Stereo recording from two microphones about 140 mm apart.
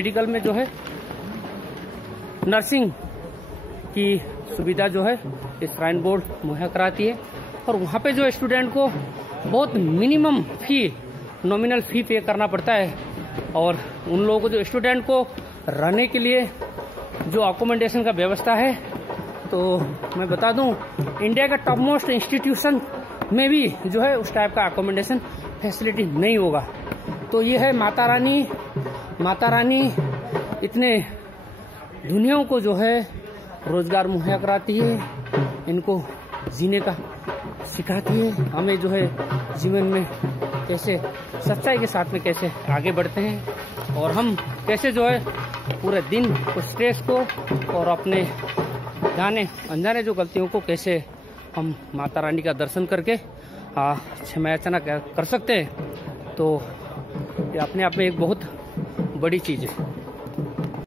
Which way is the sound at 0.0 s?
15° left (ahead or behind).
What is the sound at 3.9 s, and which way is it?
Speech, 15° left (ahead or behind).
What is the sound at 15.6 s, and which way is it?
Speech, 20° left (ahead or behind).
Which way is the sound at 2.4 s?
15° left (ahead or behind).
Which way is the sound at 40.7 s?
20° left (ahead or behind).